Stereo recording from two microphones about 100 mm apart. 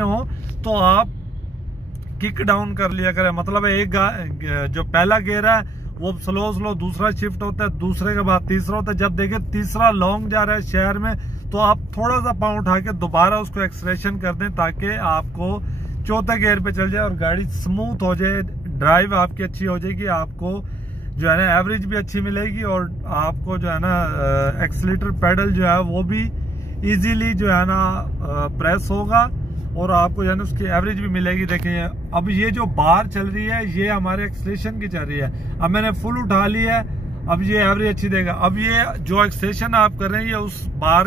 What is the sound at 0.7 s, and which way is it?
Speech, 20° left (ahead or behind).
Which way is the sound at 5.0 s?
30° left (ahead or behind).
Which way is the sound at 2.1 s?
25° left (ahead or behind).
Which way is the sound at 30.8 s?
10° left (ahead or behind).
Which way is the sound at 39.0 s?
5° left (ahead or behind).